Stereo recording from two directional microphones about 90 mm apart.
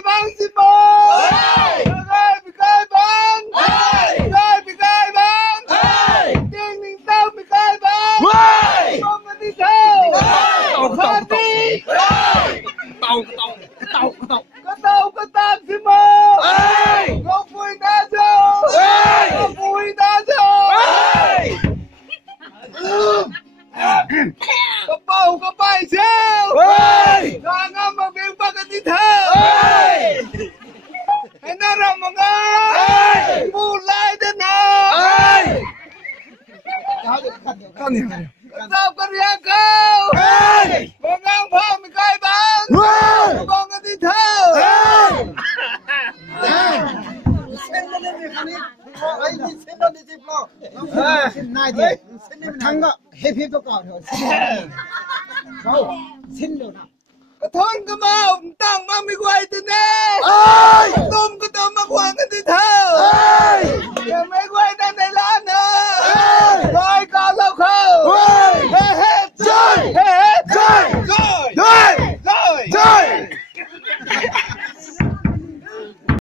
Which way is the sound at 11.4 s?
50° right (ahead or behind).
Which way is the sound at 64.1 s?
20° left (ahead or behind).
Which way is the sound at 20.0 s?
30° right (ahead or behind).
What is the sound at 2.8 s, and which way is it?
Child singing, 50° right (ahead or behind).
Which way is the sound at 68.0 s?
70° left (ahead or behind).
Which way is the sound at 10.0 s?
70° left (ahead or behind).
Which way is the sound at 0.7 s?
30° right (ahead or behind).